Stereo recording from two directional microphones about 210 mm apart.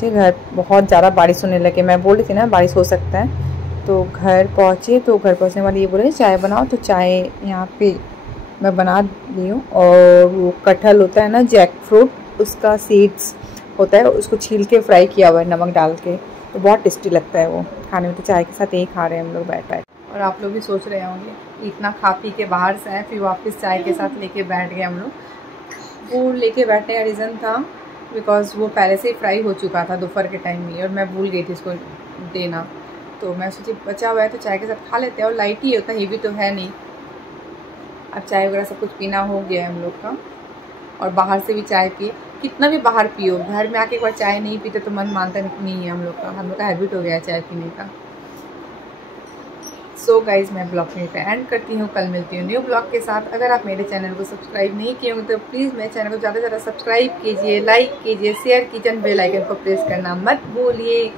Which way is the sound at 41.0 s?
15° right (ahead or behind).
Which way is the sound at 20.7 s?
15° right (ahead or behind).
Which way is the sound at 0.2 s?
5° left (ahead or behind).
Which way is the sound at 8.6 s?
10° left (ahead or behind).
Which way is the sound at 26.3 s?
15° right (ahead or behind).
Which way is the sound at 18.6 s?
5° left (ahead or behind).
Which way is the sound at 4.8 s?
10° left (ahead or behind).